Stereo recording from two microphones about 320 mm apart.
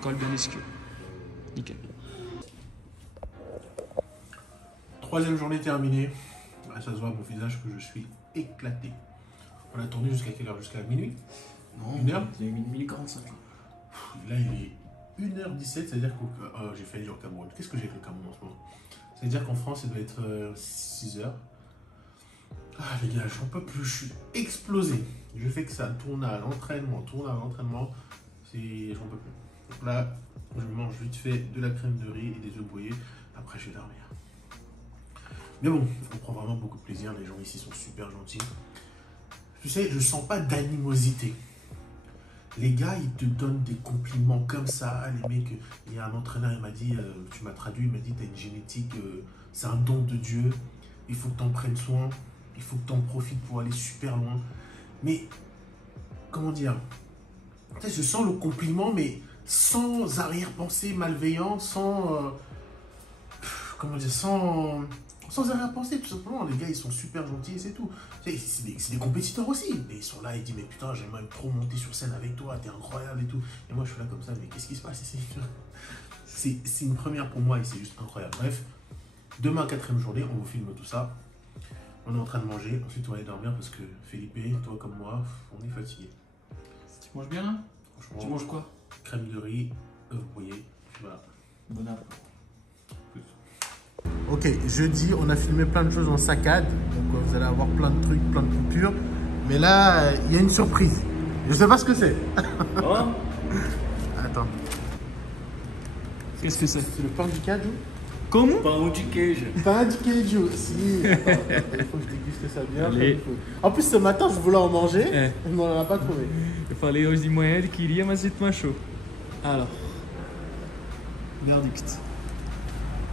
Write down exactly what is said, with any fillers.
Col bien esquio. Nickel. Troisième journée terminée. Ah, ça se voit à mon visage que je suis éclaté. On a tourné jusqu'à quelle heure? Jusqu'à minuit? Non, une heure. Il est minuit quarante-cinq. Là, il est une heure dix-sept, c'est-à-dire que oh, j'ai failli dire au Cameroun. Qu'est-ce que j'ai avec le Cameroun en ce moment? C'est-à-dire qu'en France, il doit être euh, six heures. Ah les gars, j'en peux plus, je suis explosé. Je fais que ça, tournage, entraînement, tournage, entraînement, c'est j'en peux plus. Donc là, je mange vite fait de la crème de riz et des œufs brouillés. Après, je vais dormir. Mais bon, on prend vraiment beaucoup de plaisir. Les gens ici sont super gentils. Tu sais, je sens pas d'animosité. Les gars, ils te donnent des compliments comme ça. Les mecs, il y a un entraîneur, il m'a dit, euh, tu m'as traduit, il m'a dit, tu as une génétique, euh, c'est un don de Dieu. Il faut que tu en prennes soin. Il faut que tu en profites pour aller super loin. Mais, comment dire, tu sais, je sens le compliment, mais sans arrière-pensée malveillant, sans, euh, comment dire, sans, sans arrière-pensée, tout simplement. Les gars, ils sont super gentils et c'est tout. C'est des, des compétiteurs aussi. Et ils sont là, ils disent, mais putain, j'aimerais trop monter sur scène avec toi, t'es incroyable et tout. Et moi, je suis là comme ça, mais qu'est-ce qui se passe ici? C'est une première pour moi et c'est juste incroyable. Bref, demain, quatrième journée, on vous filme tout ça. On est en train de manger, ensuite on va aller dormir parce que Felipe, toi comme moi, on est fatigué. Tu manges bien là? Tu manges quoi? Crème de riz, œufs brouillés, voilà. Bon appétit. Ok, jeudi, on a filmé plein de choses en saccade, donc vous allez avoir plein de trucs, plein de coupures. Mais là, il y a une surprise. Je sais pas ce que c'est. Oh. Attends. Qu'est-ce que c'est? C'est le pain du cajou. Comment? Pain du cajou. Pain du cajou, si. Attends, il faut que je déguste ça bien. En plus, ce matin, je voulais en manger, é. mais on n'en a pas trouvé. Eu falei hoje de manhã, ele queria, mas ele não achou. Alors, verdict.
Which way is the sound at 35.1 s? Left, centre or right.
Centre.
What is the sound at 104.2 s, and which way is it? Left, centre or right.
Speech, centre.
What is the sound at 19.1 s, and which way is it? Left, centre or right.
Speech, centre.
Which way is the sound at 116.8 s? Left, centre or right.
Centre.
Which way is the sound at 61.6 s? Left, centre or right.
Centre.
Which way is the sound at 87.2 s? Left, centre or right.
Centre.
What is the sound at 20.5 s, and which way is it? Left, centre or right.
Music, centre.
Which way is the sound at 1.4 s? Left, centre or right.
Centre.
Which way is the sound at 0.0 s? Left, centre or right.
Centre.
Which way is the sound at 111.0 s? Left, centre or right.
Centre.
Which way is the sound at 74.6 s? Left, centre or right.
Centre.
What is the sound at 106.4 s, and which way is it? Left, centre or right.
Speech, centre.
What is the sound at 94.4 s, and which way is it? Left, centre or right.
A man's voice, centre.